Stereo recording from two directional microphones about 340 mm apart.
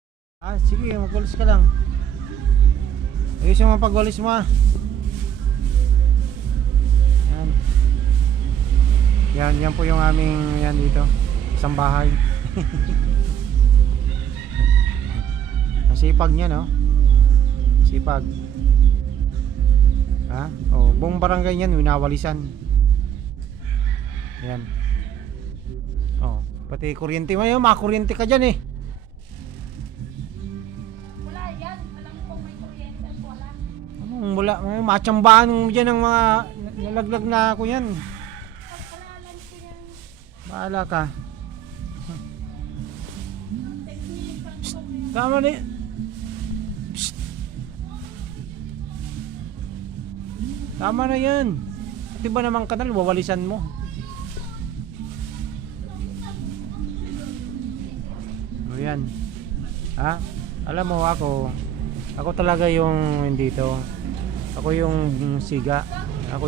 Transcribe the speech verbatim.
Ah, sige, magwalis ka lang. Ayos yung mga pagwalis mo ah. Yan. Yan, yan po yung aming yan dito. Isang bahay. Ang sipag niya, no? Sipag. Ha? Oh, buong barangay niyan winawalisan. Yan. Oh, pati kuryente mo yun, makakuryente ka dyan eh. Wala yan, alam ko may kuryente, wala. Anong wala? Matsambahan mo dyan ng mga nalaglag na ako yan. Pagkalalan ko yan. Bahala ka. Psst, tama na eh. Psst. Tama na yan. Pati ba namang kanal, wawalisan mo? Yan. Ha? Alam mo ako, ako talaga yung dito. Ako yung siga. Ako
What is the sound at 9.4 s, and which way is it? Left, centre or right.
Speech, centre.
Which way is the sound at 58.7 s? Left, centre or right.
Centre.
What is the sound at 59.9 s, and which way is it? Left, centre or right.
Speech, centre.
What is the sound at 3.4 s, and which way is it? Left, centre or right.
Speech, right.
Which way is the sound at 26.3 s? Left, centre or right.
Centre.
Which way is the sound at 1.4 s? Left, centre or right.
Right.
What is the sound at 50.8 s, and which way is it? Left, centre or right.
Speech, right.